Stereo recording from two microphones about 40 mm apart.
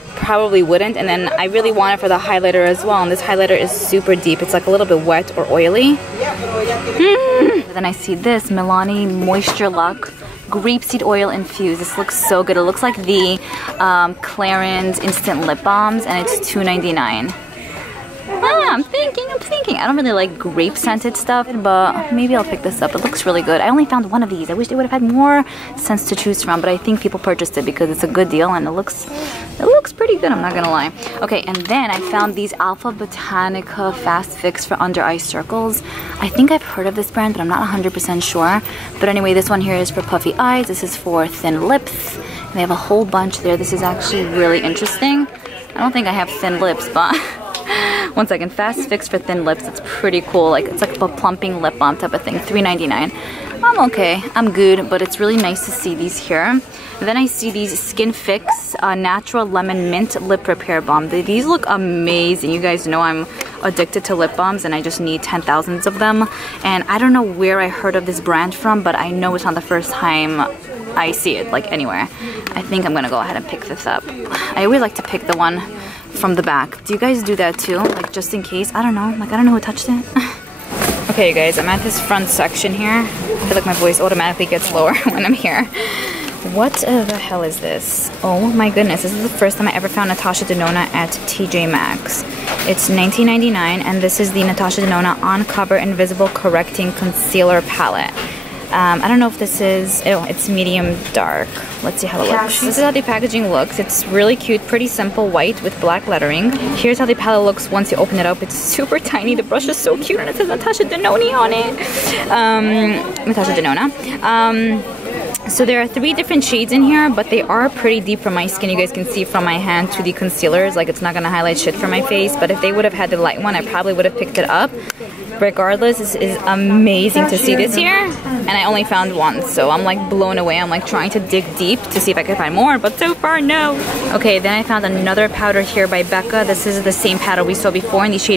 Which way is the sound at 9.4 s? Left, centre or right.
Centre.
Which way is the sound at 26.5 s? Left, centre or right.
Centre.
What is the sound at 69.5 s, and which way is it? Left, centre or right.
Speech, centre.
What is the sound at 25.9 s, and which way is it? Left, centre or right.
Speech, centre.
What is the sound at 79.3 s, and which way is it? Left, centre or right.
A woman's voice, centre.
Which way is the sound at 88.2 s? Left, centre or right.
Left.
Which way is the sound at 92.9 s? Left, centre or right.
Centre.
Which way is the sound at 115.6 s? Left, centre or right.
Centre.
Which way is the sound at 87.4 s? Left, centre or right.
Centre.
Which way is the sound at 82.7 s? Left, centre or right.
Centre.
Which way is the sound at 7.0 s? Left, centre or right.
Centre.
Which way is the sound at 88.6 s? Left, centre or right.
Centre.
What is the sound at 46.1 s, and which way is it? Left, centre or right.
Speech, centre.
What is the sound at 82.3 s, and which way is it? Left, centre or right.
Speech, centre.